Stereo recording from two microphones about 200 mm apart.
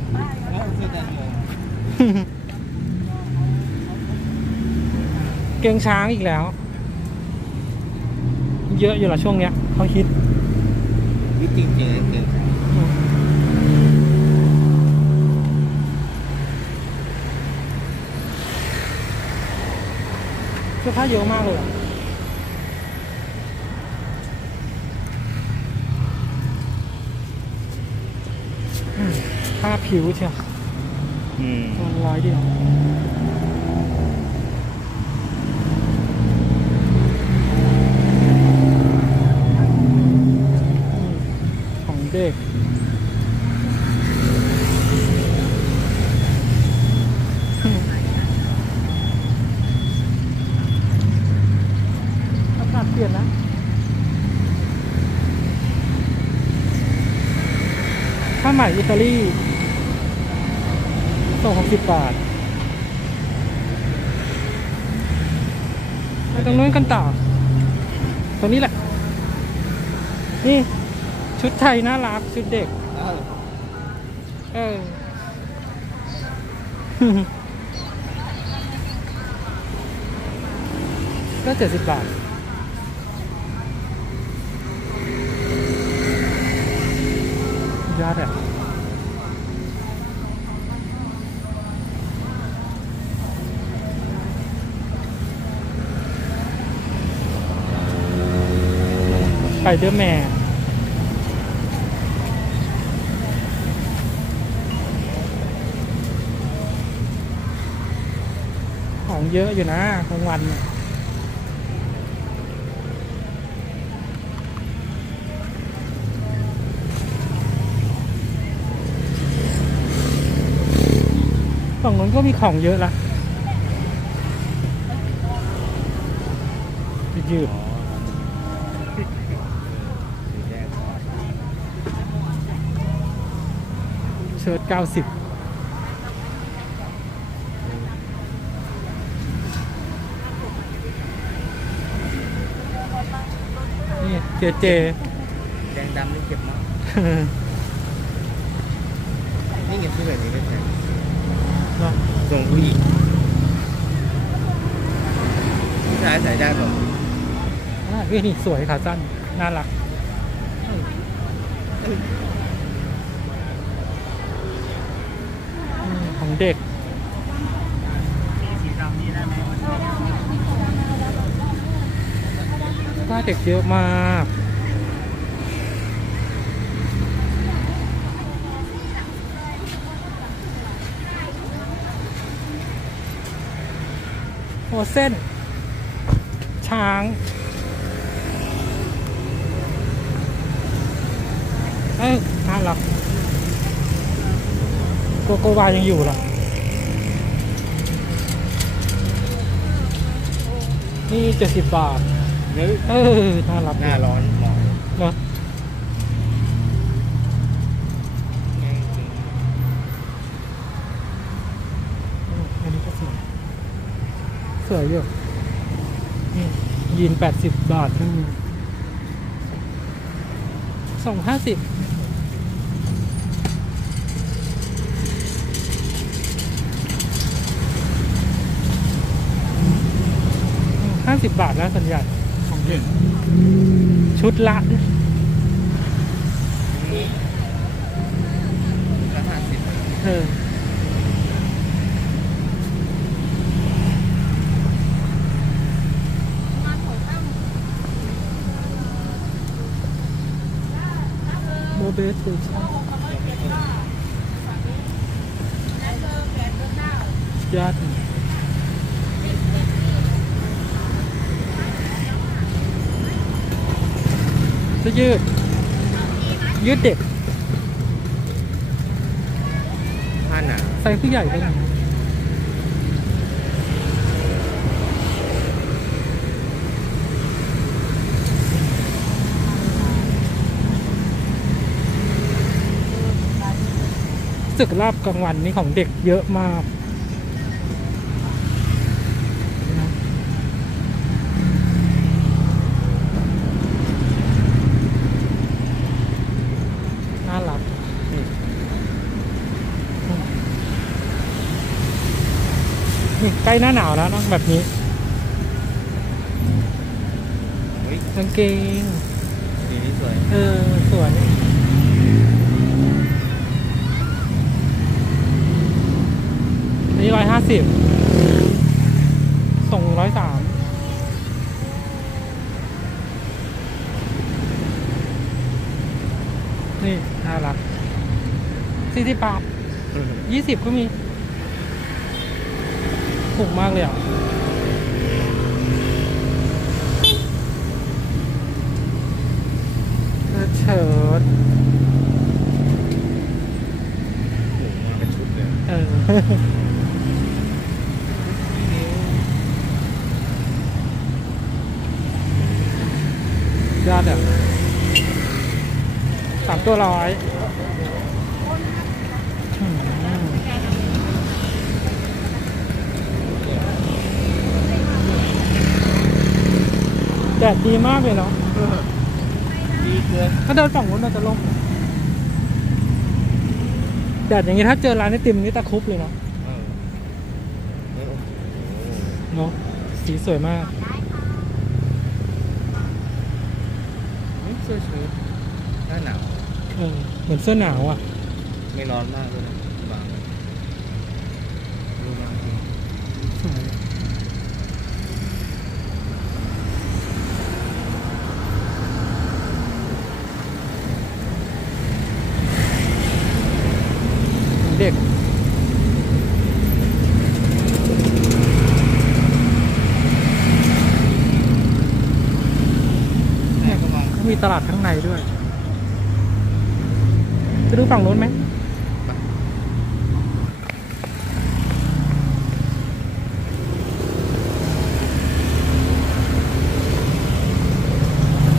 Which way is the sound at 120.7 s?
55° left (ahead or behind).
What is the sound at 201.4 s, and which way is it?
Speech, 5° left (ahead or behind).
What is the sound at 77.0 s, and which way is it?
Speech, 15° left (ahead or behind).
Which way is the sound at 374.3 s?
10° left (ahead or behind).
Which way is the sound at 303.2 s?
15° right (ahead or behind).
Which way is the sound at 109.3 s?
10° left (ahead or behind).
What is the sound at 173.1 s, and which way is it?
Speech, 5° left (ahead or behind).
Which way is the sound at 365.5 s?
55° left (ahead or behind).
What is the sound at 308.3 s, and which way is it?
Speech, 5° right (ahead or behind).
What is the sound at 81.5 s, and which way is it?
Speech, 10° left (ahead or behind).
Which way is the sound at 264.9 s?
Centre (ahead or behind).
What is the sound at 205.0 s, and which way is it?
Speech, 5° left (ahead or behind).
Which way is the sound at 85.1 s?
60° left (ahead or behind).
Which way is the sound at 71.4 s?
10° left (ahead or behind).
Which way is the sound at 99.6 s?
5° left (ahead or behind).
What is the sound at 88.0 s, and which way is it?
Speech, 10° left (ahead or behind).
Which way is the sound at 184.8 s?
15° left (ahead or behind).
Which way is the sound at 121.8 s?
15° left (ahead or behind).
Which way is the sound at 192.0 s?
Centre (ahead or behind).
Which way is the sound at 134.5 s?
5° left (ahead or behind).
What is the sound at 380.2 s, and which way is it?
Speech, centre (ahead or behind).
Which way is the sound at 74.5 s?
5° left (ahead or behind).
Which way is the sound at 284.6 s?
5° left (ahead or behind).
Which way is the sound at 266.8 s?
5° left (ahead or behind).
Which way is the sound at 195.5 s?
15° left (ahead or behind).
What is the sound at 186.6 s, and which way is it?
Speech, 5° left (ahead or behind).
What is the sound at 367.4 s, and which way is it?
Speech, 5° left (ahead or behind).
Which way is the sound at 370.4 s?
5° left (ahead or behind).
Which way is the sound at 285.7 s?
10° left (ahead or behind).